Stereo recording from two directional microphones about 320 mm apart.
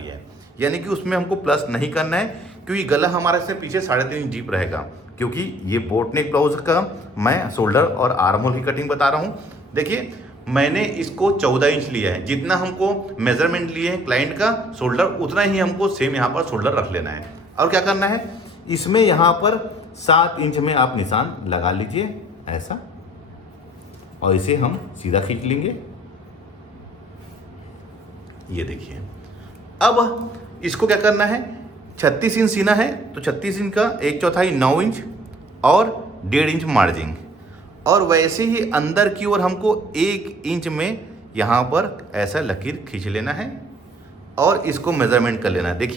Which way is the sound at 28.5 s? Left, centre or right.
Centre.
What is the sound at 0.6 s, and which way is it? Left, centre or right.
A man's voice, centre.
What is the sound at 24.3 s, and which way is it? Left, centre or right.
Speech, centre.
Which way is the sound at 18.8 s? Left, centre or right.
Centre.